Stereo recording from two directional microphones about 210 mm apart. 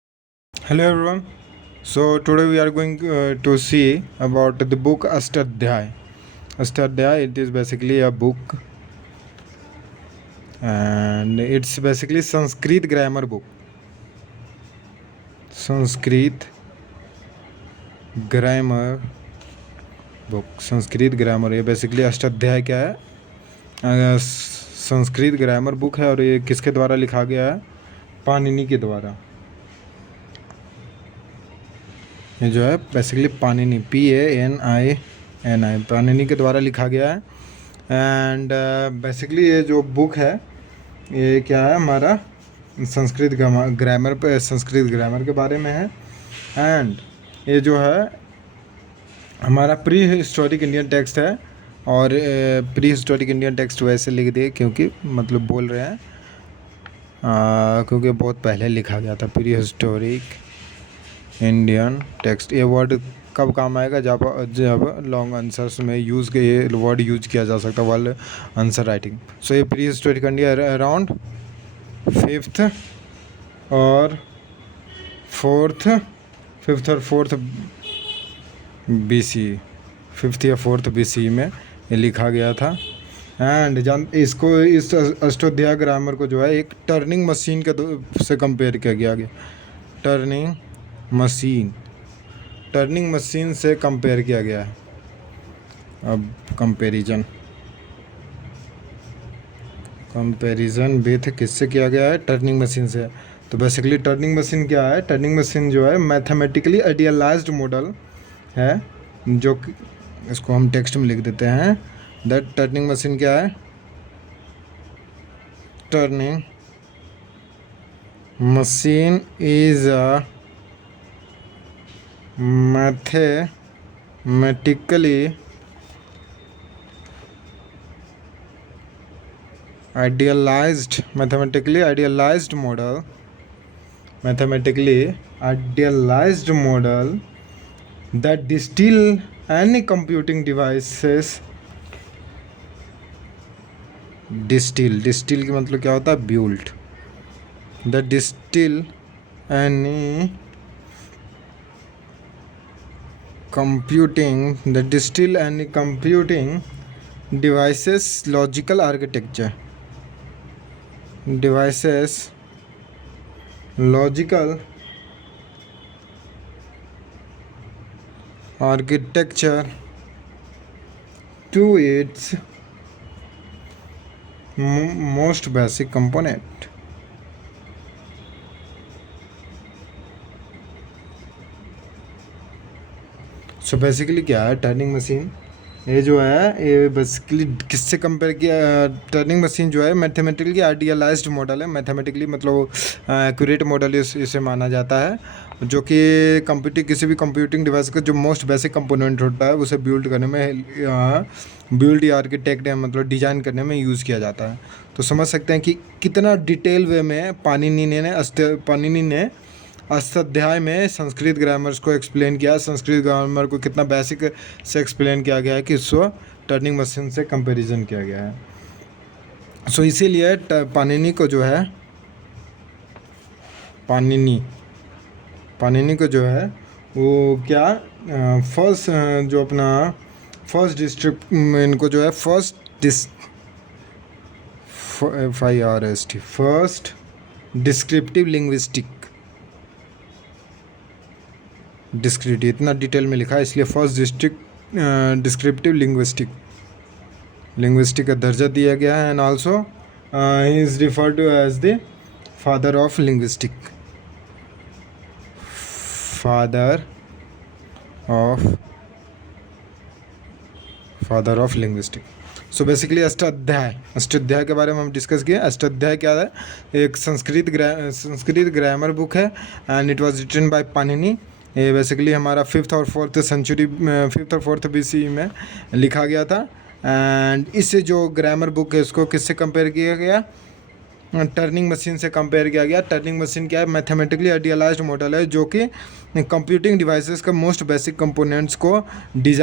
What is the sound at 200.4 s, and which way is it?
Speech, 55° right (ahead or behind).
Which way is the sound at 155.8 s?
50° right (ahead or behind).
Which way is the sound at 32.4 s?
50° right (ahead or behind).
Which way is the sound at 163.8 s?
55° right (ahead or behind).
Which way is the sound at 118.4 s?
50° right (ahead or behind).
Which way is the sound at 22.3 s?
50° right (ahead or behind).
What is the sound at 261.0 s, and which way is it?
Speech, 55° right (ahead or behind).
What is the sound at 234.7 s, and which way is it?
Speech, 55° right (ahead or behind).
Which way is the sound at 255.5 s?
55° right (ahead or behind).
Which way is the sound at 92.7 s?
45° right (ahead or behind).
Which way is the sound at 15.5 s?
50° right (ahead or behind).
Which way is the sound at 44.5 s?
55° right (ahead or behind).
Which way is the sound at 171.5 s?
55° right (ahead or behind).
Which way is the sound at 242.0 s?
55° right (ahead or behind).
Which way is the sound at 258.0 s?
50° right (ahead or behind).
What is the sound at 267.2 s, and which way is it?
A man's voice, 55° right (ahead or behind).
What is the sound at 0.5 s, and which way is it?
Speech, 55° right (ahead or behind).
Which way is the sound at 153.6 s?
55° right (ahead or behind).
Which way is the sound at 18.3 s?
50° right (ahead or behind).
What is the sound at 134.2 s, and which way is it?
Speech, 50° right (ahead or behind).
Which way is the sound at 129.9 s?
55° right (ahead or behind).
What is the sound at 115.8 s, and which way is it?
Speech, 50° right (ahead or behind).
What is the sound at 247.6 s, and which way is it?
Speech, 55° right (ahead or behind).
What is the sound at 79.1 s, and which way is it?
Speech, 55° right (ahead or behind).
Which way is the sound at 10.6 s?
50° right (ahead or behind).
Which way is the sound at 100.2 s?
50° right (ahead or behind).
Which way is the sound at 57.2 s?
50° right (ahead or behind).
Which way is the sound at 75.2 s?
55° right (ahead or behind).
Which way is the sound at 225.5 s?
55° right (ahead or behind).